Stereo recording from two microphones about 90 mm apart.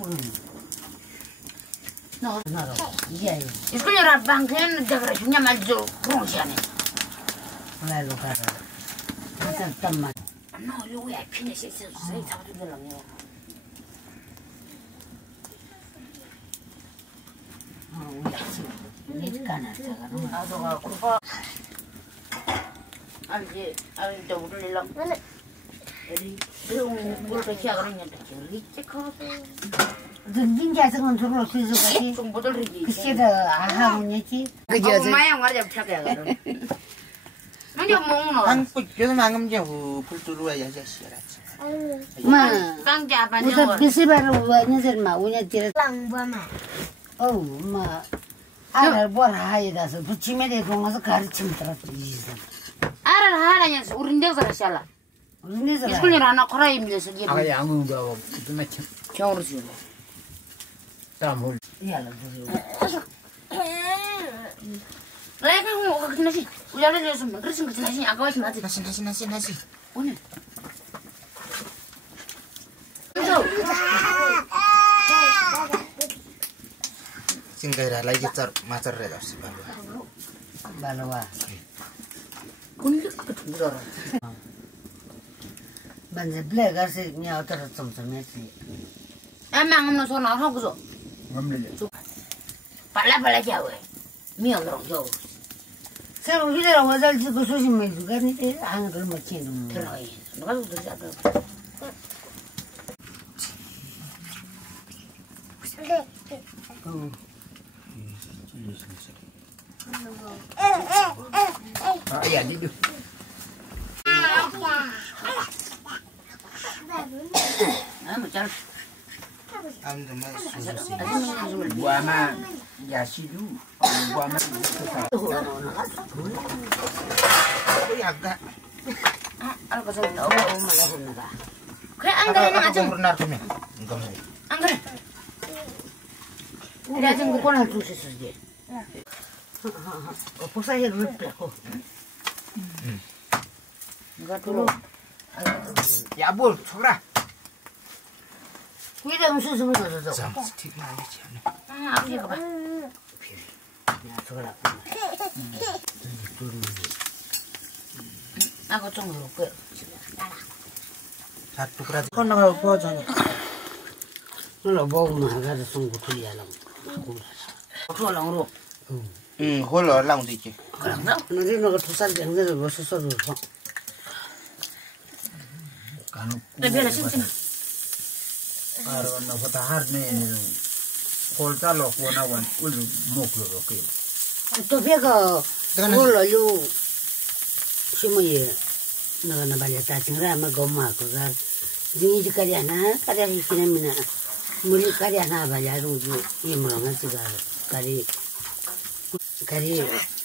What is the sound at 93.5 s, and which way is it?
Speech, 25° left (ahead or behind).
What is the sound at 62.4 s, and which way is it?
Speech, 25° left (ahead or behind).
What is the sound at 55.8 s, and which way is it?
A woman's voice, 30° right (ahead or behind).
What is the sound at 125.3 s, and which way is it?
Speech, 30° left (ahead or behind).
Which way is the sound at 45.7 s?
20° left (ahead or behind).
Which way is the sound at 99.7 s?
5° left (ahead or behind).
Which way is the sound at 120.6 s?
15° left (ahead or behind).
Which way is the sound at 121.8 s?
20° left (ahead or behind).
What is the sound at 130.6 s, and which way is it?
Speech, 25° left (ahead or behind).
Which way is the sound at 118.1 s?
20° left (ahead or behind).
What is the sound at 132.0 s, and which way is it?
Speech, 20° left (ahead or behind).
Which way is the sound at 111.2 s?
5° left (ahead or behind).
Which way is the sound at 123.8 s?
5° left (ahead or behind).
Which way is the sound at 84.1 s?
30° left (ahead or behind).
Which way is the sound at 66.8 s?
20° left (ahead or behind).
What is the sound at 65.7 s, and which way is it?
Speech, 20° left (ahead or behind).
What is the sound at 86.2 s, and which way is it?
Speech, 15° left (ahead or behind).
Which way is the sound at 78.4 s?
55° left (ahead or behind).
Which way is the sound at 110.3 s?
10° left (ahead or behind).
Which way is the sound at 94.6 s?
5° left (ahead or behind).